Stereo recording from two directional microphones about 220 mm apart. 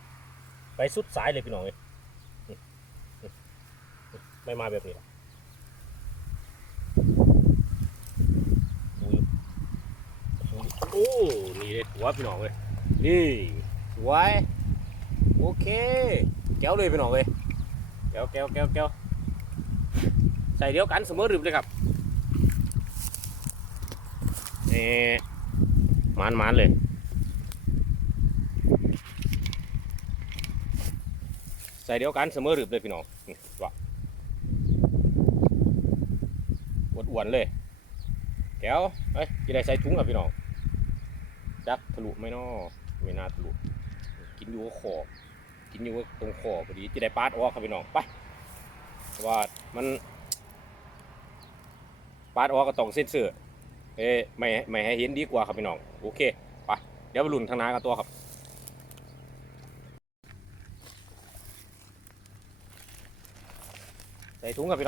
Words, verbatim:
ไปสุดสายเลยพี่น้องเลยไม่มาแบบนี้โอ้นี่เลยหัวพี่น้องเลยนี่สวยโอเคแก้วเลยพี่น้องเลยแก้วแก้วแก้วแก้วใส่เดียวกันเสมอรึบเลยครับเอ๊ะมันมันเลยใส่เดียวกันเสมอรึบเลยพี่น้องว่ะอ้วนๆเลยแก้วเอ้ยจะได้ใส่ถุงครับพี่น้องจักทะลุไหมน้อไม่น่าทะลุกินอยู่ก็ขอบกินอยู่ตรงขอบพอดีจะได้ปาดออกครับพี่น้องไปว่ามันปาดออกก็ต้องเส้นเสือเอ้ไม่ไม่ให้เห็นดีกว่าครับพี่น้องโอเคไปเดี๋ยวไปลุ้นทางน้ากันตัวครับใส่ถุงครับพี่น้อง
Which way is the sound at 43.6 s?
Centre (ahead or behind).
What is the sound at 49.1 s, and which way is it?
Speech, centre (ahead or behind).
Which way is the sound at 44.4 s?
5° right (ahead or behind).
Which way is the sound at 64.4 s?
5° right (ahead or behind).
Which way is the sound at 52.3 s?
Centre (ahead or behind).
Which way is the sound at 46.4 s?
5° right (ahead or behind).